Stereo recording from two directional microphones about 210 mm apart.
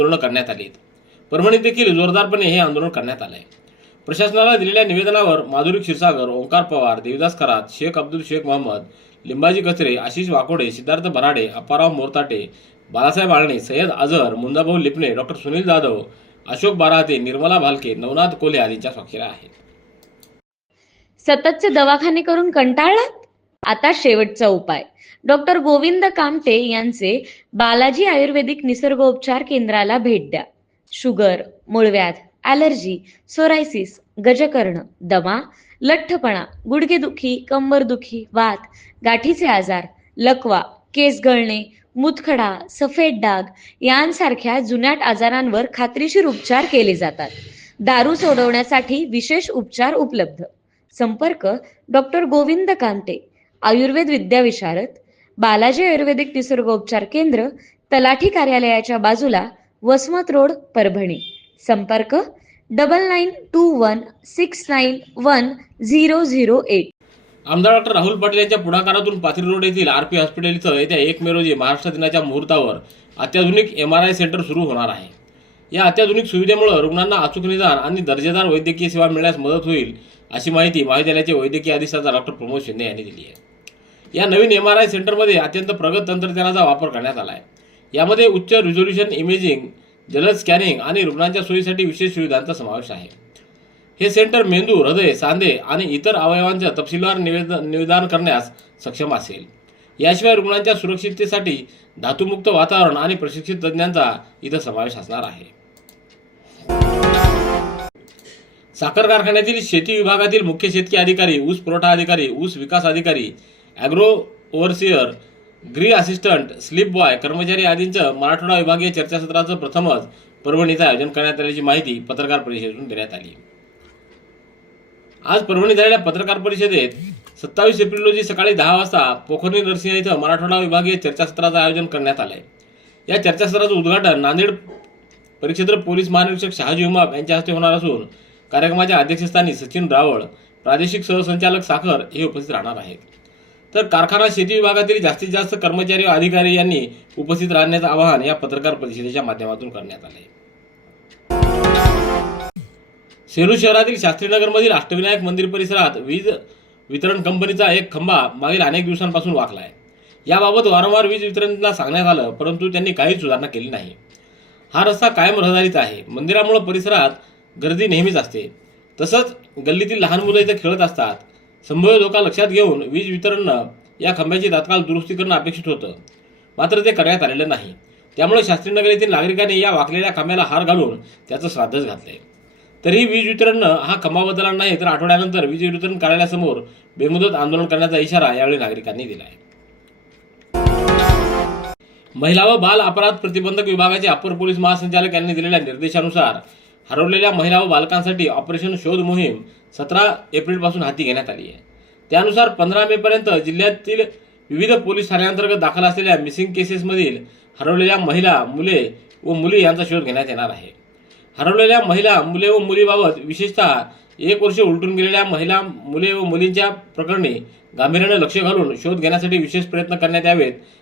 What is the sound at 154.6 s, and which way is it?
A man's voice, 30° left (ahead or behind).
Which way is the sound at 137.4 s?
30° left (ahead or behind).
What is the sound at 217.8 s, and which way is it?
Speech, 35° left (ahead or behind).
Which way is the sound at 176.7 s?
35° left (ahead or behind).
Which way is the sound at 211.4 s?
35° left (ahead or behind).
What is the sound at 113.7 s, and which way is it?
A man's voice, 30° left (ahead or behind).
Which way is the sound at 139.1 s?
30° left (ahead or behind).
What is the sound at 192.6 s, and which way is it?
A man's voice, 30° left (ahead or behind).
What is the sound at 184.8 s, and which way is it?
A man's voice, 35° left (ahead or behind).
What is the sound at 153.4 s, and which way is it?
Speech, 30° left (ahead or behind).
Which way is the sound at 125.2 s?
30° left (ahead or behind).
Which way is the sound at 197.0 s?
35° left (ahead or behind).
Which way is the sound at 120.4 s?
30° left (ahead or behind).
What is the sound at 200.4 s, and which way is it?
A man's voice, 30° left (ahead or behind).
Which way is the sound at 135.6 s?
30° left (ahead or behind).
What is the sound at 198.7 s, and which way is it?
Speech, 30° left (ahead or behind).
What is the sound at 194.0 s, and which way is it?
A man's voice, 30° left (ahead or behind).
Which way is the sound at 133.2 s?
35° left (ahead or behind).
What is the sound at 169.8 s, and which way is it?
A man's voice, 35° left (ahead or behind).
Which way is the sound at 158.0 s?
35° left (ahead or behind).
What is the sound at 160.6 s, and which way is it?
A man's voice, 30° left (ahead or behind).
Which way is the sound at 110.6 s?
30° left (ahead or behind).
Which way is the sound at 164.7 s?
30° left (ahead or behind).